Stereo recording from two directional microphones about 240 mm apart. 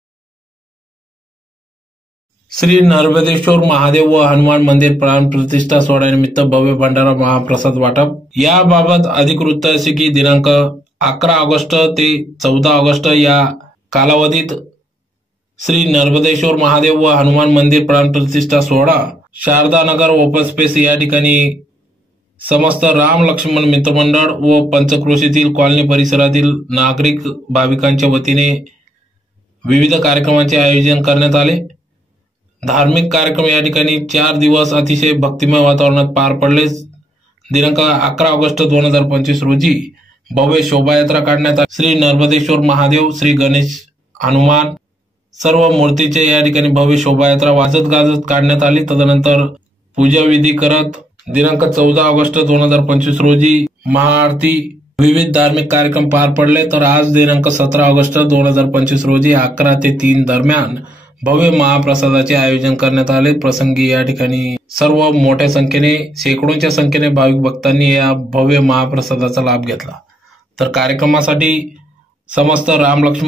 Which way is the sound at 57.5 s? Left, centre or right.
Right.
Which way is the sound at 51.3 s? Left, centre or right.
Centre.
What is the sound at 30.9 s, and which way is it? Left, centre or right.
A man's voice, centre.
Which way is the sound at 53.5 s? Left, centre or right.
Centre.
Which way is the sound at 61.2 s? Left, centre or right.
Centre.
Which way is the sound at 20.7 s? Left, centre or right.
Centre.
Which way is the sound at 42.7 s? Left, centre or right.
Right.